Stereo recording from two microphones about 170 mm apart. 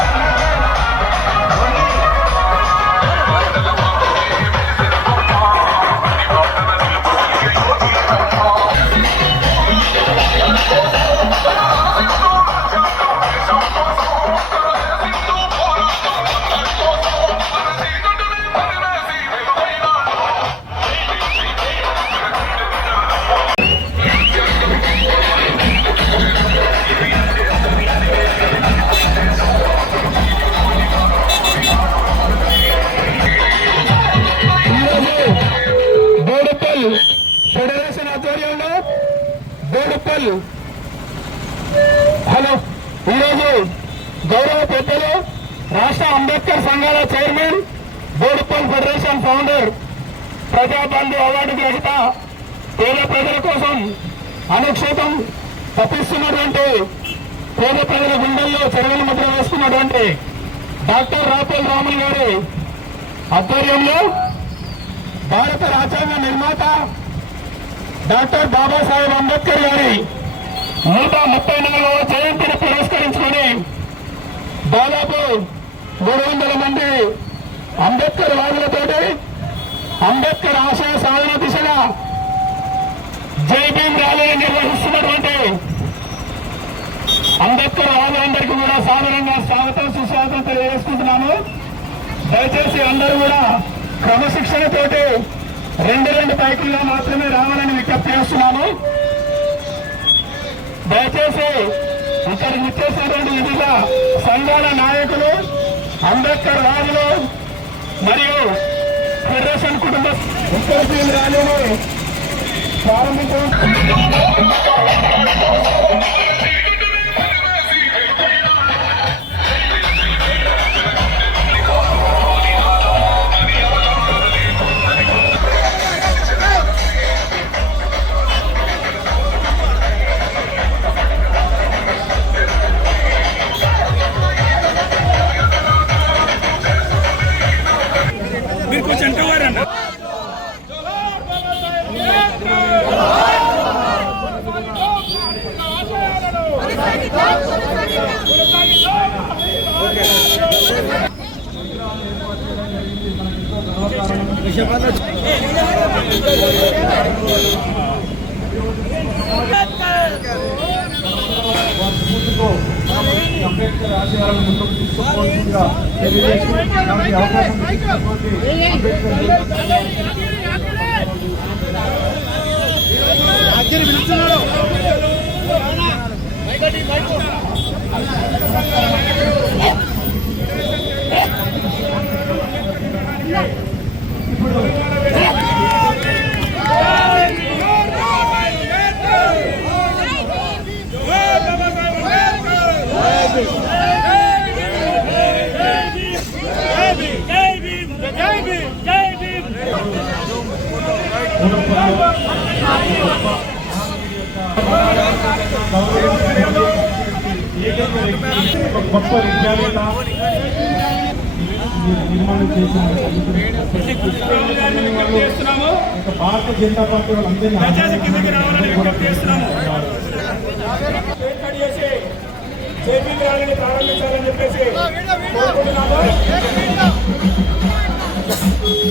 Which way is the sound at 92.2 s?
55° right (ahead or behind).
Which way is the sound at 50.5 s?
50° right (ahead or behind).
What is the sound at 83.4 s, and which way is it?
Speech, 55° right (ahead or behind).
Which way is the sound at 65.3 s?
75° right (ahead or behind).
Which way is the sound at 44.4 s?
80° right.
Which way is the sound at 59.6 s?
60° right (ahead or behind).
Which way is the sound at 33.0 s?
75° right (ahead or behind).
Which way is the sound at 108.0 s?
70° right (ahead or behind).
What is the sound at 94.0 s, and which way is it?
A man's voice, 70° right (ahead or behind).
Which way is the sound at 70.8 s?
60° right (ahead or behind).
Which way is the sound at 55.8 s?
75° right (ahead or behind).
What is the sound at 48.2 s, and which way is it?
Speech, 80° right.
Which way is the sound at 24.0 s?
75° right (ahead or behind).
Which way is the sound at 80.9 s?
75° right (ahead or behind).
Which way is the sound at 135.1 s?
85° right.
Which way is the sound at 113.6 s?
80° right.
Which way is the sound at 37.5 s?
70° right (ahead or behind).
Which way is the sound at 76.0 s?
70° right (ahead or behind).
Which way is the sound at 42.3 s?
90° right.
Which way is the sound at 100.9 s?
60° right (ahead or behind).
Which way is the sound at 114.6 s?
55° right (ahead or behind).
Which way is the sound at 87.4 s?
55° right (ahead or behind).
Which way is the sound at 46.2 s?
80° right.